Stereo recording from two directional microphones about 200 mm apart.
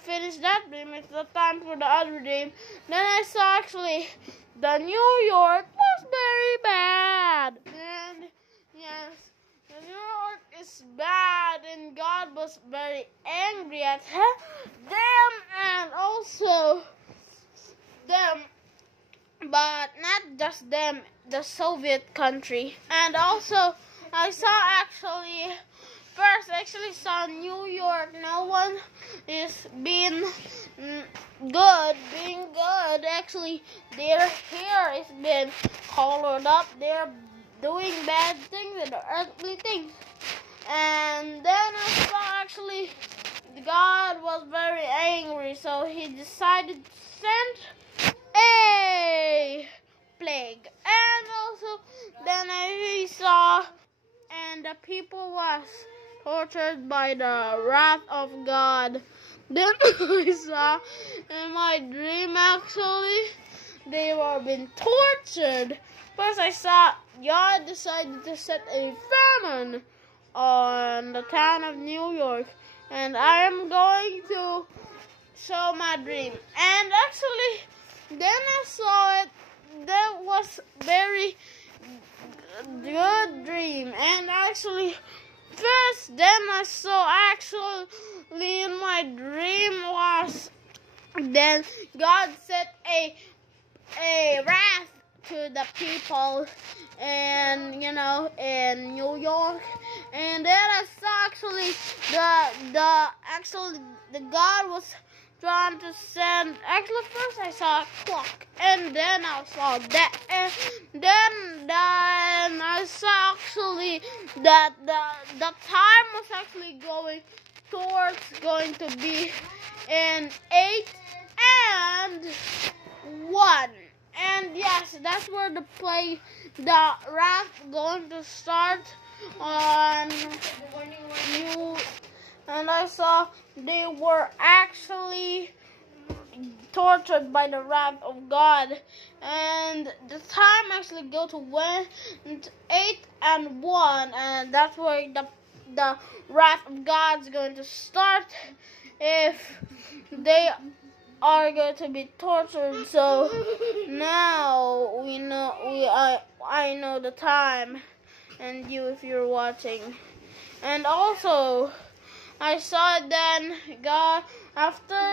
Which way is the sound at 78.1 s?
20° right (ahead or behind).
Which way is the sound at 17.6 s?
40° right (ahead or behind).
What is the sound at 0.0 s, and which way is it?
A woman's voice, centre (ahead or behind).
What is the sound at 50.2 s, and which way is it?
Child singing, 5° right (ahead or behind).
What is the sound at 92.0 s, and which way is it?
A child's voice, 5° right (ahead or behind).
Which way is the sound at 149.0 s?
5° left (ahead or behind).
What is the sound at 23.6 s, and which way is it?
Child singing, 5° left (ahead or behind).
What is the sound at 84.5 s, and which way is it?
A child's voice, 10° right (ahead or behind).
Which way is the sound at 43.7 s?
Centre (ahead or behind).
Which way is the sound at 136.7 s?
5° left (ahead or behind).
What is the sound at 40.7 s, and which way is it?
Child singing, 5° left (ahead or behind).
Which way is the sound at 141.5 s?
20° left (ahead or behind).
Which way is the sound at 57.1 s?
20° left (ahead or behind).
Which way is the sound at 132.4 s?
10° left (ahead or behind).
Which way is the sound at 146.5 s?
Centre (ahead or behind).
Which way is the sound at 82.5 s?
5° right (ahead or behind).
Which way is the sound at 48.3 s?
Centre (ahead or behind).